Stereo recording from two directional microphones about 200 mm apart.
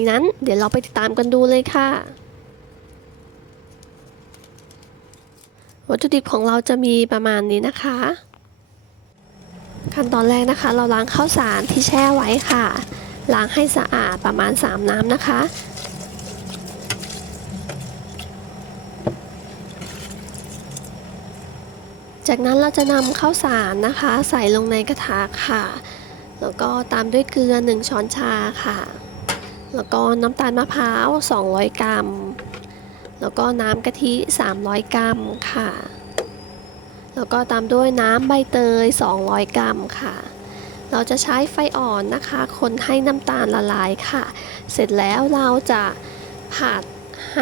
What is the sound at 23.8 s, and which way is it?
Speech, 55° right (ahead or behind).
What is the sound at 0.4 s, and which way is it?
Speech, 55° right (ahead or behind).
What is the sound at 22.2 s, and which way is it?
Speech, 50° right (ahead or behind).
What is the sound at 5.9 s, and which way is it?
Speech, 50° right (ahead or behind).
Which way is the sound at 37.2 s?
50° right (ahead or behind).